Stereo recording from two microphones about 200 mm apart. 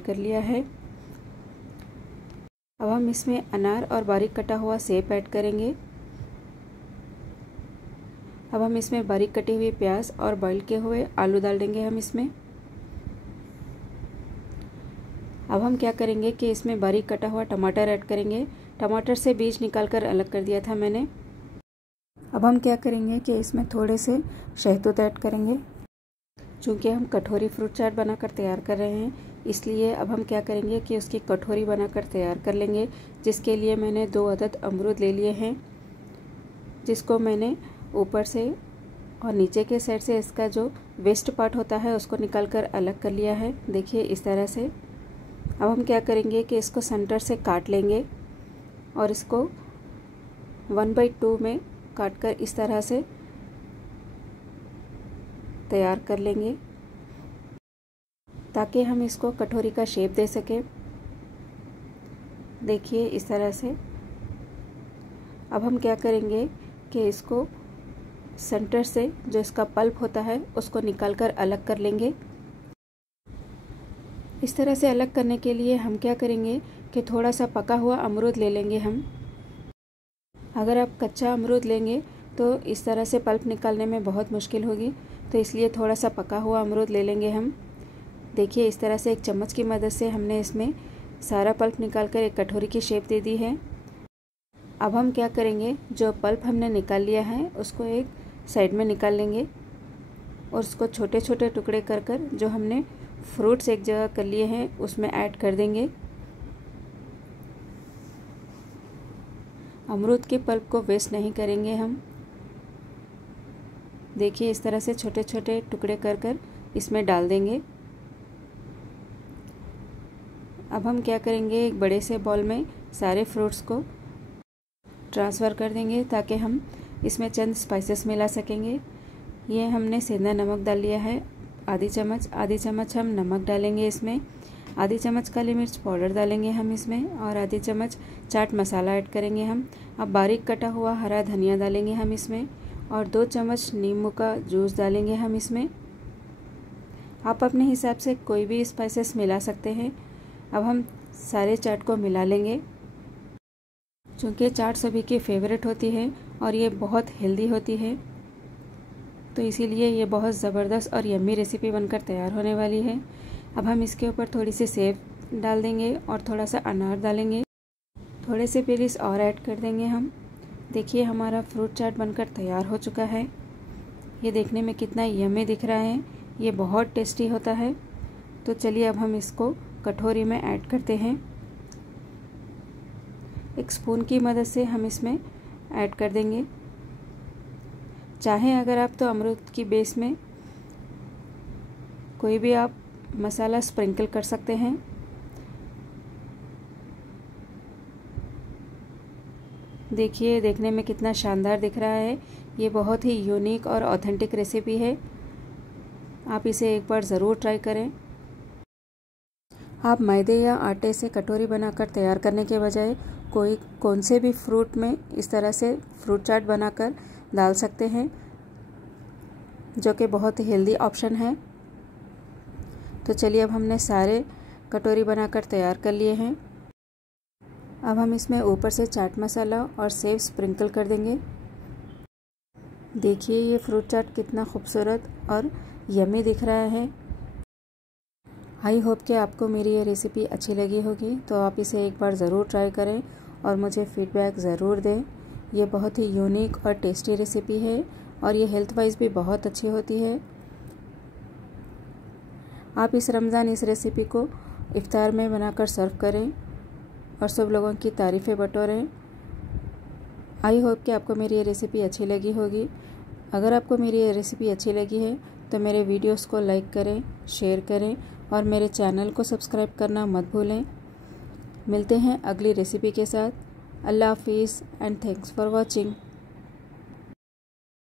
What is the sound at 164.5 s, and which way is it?
A woman's voice, 30° right (ahead or behind).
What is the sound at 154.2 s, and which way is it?
A woman's voice, 30° right (ahead or behind).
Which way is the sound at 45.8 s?
30° right (ahead or behind).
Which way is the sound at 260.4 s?
20° left (ahead or behind).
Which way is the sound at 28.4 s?
10° left (ahead or behind).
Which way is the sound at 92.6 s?
35° right (ahead or behind).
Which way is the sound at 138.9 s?
30° right (ahead or behind).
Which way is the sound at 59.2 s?
5° right (ahead or behind).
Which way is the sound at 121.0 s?
30° right (ahead or behind).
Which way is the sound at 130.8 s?
30° right (ahead or behind).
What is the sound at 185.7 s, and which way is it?
A woman's voice, centre (ahead or behind).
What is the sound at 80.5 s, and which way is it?
A woman's voice, 5° left (ahead or behind).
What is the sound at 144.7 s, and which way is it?
A woman's voice, centre (ahead or behind).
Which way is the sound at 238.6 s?
15° left (ahead or behind).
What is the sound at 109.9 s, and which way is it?
A woman's voice, 10° right (ahead or behind).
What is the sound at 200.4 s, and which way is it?
A woman's voice, centre (ahead or behind).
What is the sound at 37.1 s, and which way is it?
A woman's voice, 5° left (ahead or behind).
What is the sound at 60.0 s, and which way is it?
A woman's voice, 10° left (ahead or behind).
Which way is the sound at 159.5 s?
30° right (ahead or behind).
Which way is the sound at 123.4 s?
10° right (ahead or behind).